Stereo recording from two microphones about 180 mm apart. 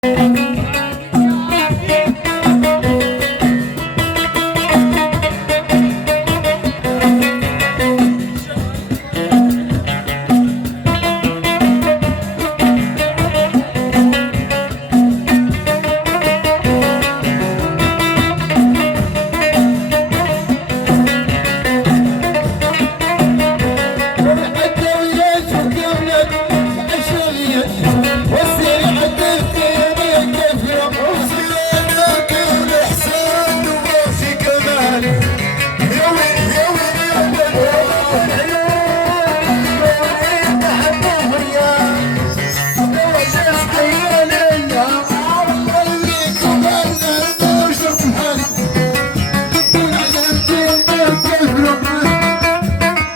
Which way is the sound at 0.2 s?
40° left (ahead or behind).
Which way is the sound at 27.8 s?
35° left (ahead or behind).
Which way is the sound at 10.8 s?
30° left (ahead or behind).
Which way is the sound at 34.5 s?
40° left (ahead or behind).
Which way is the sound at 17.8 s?
35° left (ahead or behind).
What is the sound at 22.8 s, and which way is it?
Music, 35° left (ahead or behind).